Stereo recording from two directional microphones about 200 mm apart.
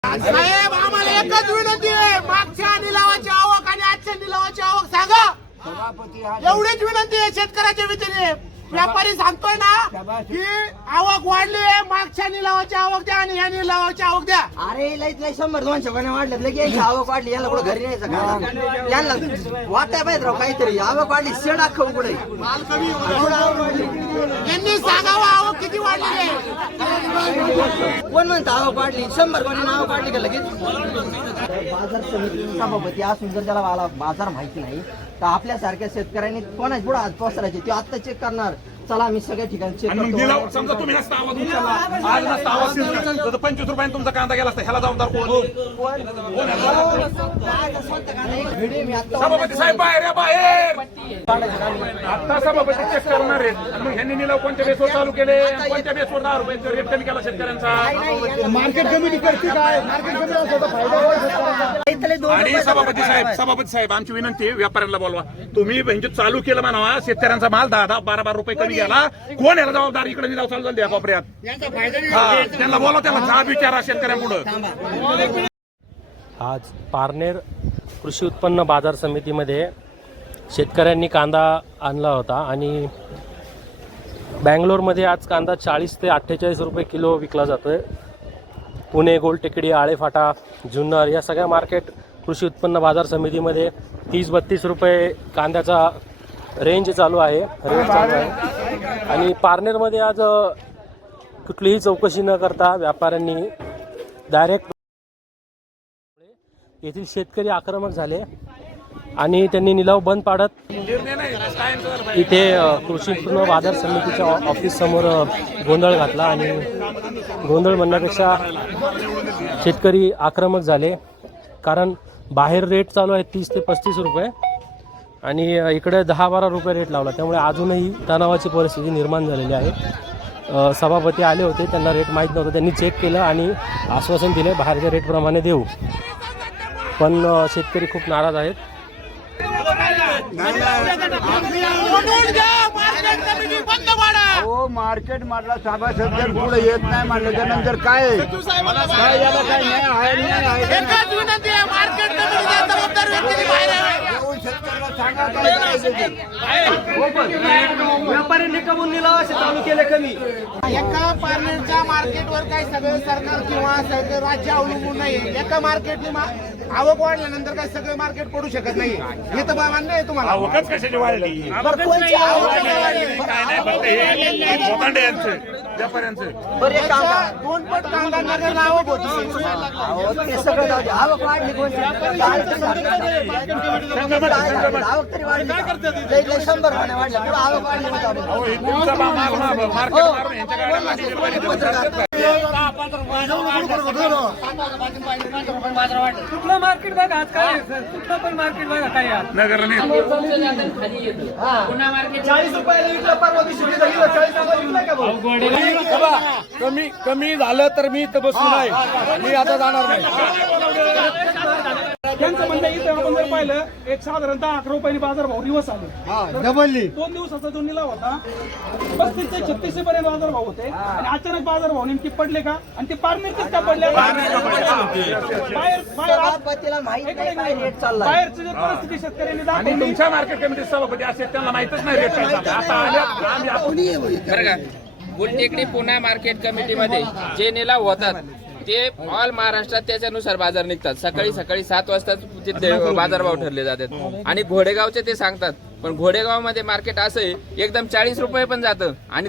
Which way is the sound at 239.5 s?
25° left (ahead or behind).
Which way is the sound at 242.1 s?
25° left (ahead or behind).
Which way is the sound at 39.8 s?
35° left (ahead or behind).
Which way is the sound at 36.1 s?
Centre (ahead or behind).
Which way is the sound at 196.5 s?
10° right (ahead or behind).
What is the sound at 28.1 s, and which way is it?
A man's voice, 10° left (ahead or behind).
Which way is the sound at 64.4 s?
5° right (ahead or behind).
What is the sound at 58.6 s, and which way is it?
Speech, 35° left (ahead or behind).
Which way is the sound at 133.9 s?
25° left (ahead or behind).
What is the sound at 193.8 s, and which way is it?
A man's voice, 20° right (ahead or behind).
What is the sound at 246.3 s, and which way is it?
Speech, 20° left (ahead or behind).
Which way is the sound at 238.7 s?
Centre (ahead or behind).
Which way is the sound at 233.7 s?
45° left (ahead or behind).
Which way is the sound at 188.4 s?
10° right (ahead or behind).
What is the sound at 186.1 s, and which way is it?
Speech, 20° left (ahead or behind).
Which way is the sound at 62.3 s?
30° right (ahead or behind).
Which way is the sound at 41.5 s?
15° left (ahead or behind).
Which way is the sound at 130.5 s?
10° left (ahead or behind).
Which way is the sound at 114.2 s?
15° left (ahead or behind).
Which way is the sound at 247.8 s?
15° left (ahead or behind).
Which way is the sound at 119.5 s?
10° left (ahead or behind).